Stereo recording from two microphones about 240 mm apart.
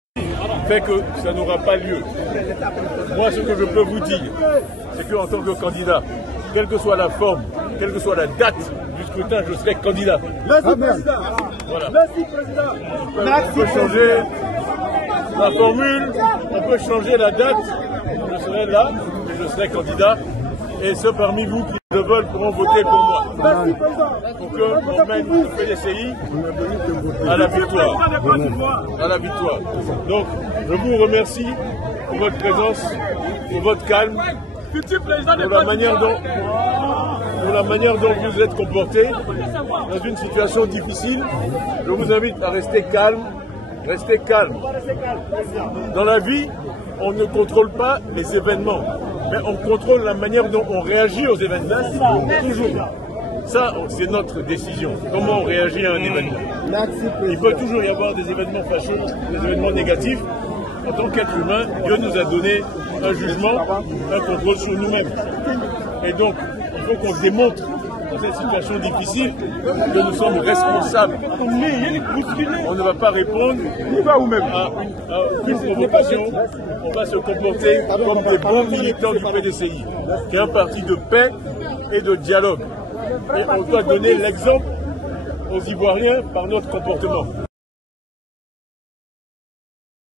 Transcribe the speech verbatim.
fait que ça n'aura pas lieu. Moi, ce que je peux vous dire, c'est qu'en tant que candidat, quelle que soit la forme, quelle que soit la date du scrutin, je serai candidat. Merci, président. Voilà. Merci, président. On peut changer la formule, on peut changer la date. Je serai là, mais je serai candidat. Et ceux parmi vous qui le veulent pourront voter pour moi. Merci, pour qu'on mène le P D C I à la victoire. À la victoire. Donc, je vous remercie pour votre présence, pour votre calme, pour la manière dont, pour la manière dont vous vous êtes comporté dans une situation difficile. Je vous invite à rester calme. Restez calme. Dans la vie, on ne contrôle pas les événements, mais on contrôle la manière dont on réagit aux événements. Toujours. Ça, c'est notre décision. Comment on réagit à un événement. Il peut toujours y avoir des événements fâcheux, des événements négatifs. En tant qu'être humain, Dieu nous a donné un jugement, un contrôle sur nous-mêmes. Et donc, il faut qu'on démontre dans cette situation difficile que nous sommes responsables. On ne va pas répondre à une, à une provocation. On va se comporter comme des bons militants du P D C I, qui est un parti de paix et de dialogue. Et on doit donner l'exemple aux Ivoiriens par notre comportement.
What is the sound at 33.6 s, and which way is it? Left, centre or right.
A man's voice, left.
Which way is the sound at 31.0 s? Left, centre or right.
Left.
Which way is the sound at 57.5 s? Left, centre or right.
Left.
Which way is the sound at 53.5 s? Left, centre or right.
Left.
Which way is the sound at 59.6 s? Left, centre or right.
Left.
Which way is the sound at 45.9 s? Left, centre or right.
Centre.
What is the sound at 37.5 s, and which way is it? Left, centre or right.
A man's voice, left.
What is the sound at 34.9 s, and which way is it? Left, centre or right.
Speech, left.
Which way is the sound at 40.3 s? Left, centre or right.
Centre.